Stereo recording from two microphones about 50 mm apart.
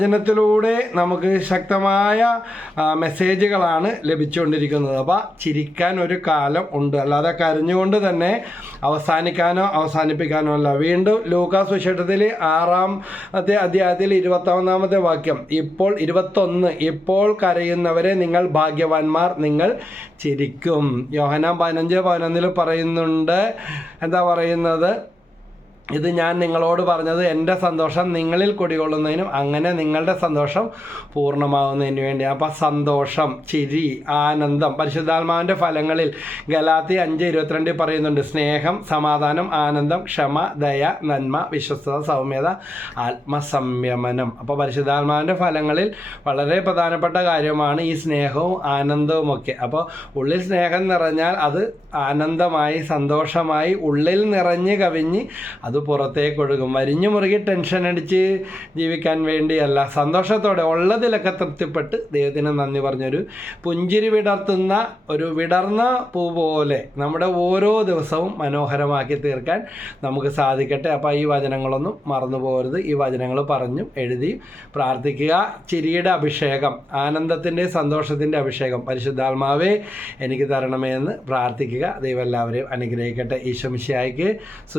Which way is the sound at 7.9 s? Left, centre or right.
Right.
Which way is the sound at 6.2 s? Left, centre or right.
Centre.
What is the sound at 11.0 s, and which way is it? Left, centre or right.
Speech, right.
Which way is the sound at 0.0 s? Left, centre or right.
Right.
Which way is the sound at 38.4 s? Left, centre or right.
Right.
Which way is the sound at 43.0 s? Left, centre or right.
Right.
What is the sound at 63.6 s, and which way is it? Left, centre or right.
A man's voice, right.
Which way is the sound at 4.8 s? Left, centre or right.
Right.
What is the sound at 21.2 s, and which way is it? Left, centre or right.
A man's voice, right.